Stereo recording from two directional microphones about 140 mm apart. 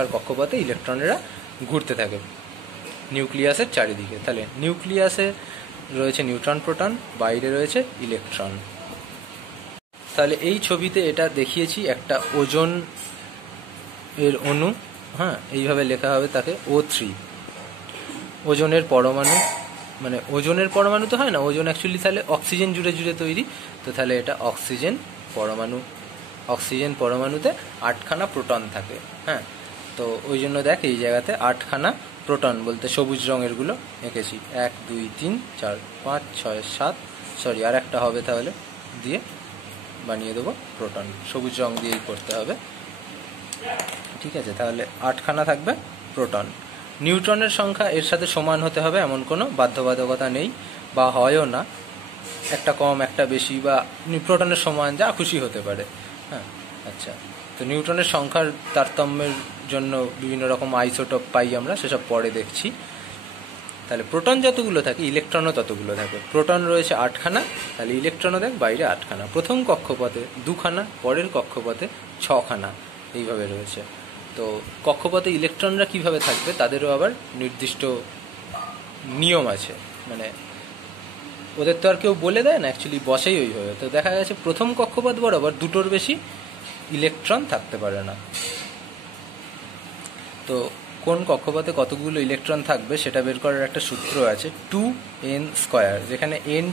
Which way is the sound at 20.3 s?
5° right (ahead or behind).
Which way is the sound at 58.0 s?
10° right (ahead or behind).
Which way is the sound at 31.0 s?
20° right (ahead or behind).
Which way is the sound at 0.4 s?
15° right (ahead or behind).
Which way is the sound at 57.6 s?
5° right (ahead or behind).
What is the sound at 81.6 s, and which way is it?
Speech, 5° right (ahead or behind).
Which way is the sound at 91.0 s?
10° right (ahead or behind).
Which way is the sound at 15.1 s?
15° right (ahead or behind).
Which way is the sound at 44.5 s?
15° right (ahead or behind).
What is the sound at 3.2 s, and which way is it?
Speech, 10° right (ahead or behind).